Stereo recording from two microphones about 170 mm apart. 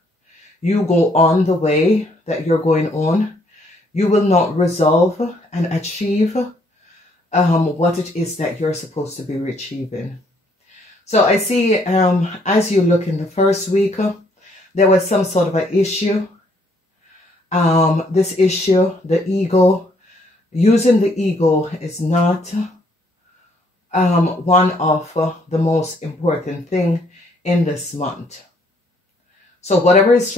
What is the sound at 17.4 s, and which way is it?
Speech, 40° left (ahead or behind).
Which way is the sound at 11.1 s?
40° left (ahead or behind).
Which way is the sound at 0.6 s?
40° left (ahead or behind).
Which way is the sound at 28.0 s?
45° left (ahead or behind).